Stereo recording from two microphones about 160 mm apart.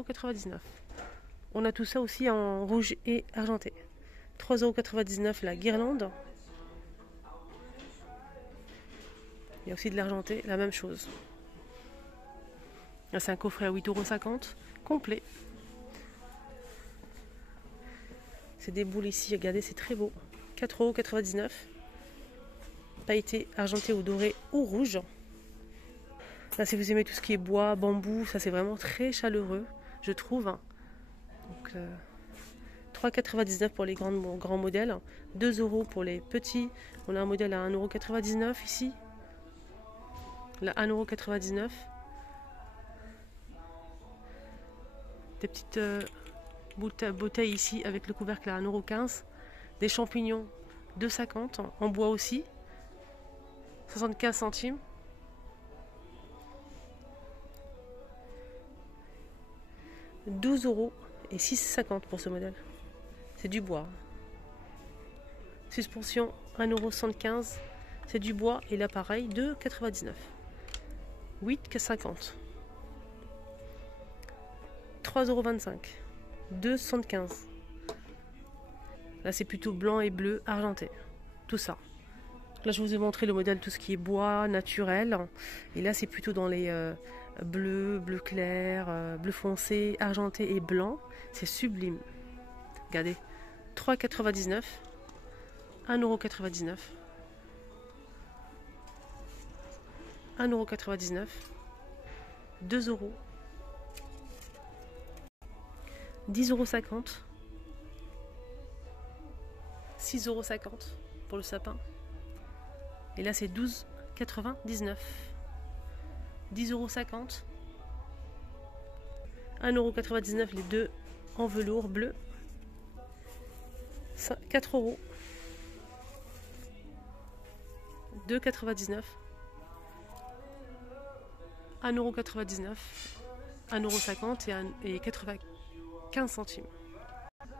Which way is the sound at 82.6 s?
45° right (ahead or behind).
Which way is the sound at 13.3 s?
5° right (ahead or behind).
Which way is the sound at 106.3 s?
10° right (ahead or behind).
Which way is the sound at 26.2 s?
15° right (ahead or behind).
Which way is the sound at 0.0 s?
10° right (ahead or behind).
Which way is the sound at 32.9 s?
10° right (ahead or behind).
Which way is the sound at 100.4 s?
10° right (ahead or behind).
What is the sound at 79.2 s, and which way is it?
Speech, 5° right (ahead or behind).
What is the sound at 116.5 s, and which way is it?
Speech, 5° right (ahead or behind).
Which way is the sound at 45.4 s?
10° right (ahead or behind).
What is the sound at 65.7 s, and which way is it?
Speech, 10° right (ahead or behind).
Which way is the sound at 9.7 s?
10° right (ahead or behind).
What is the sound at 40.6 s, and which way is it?
Speech, 5° right (ahead or behind).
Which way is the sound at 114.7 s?
5° right (ahead or behind).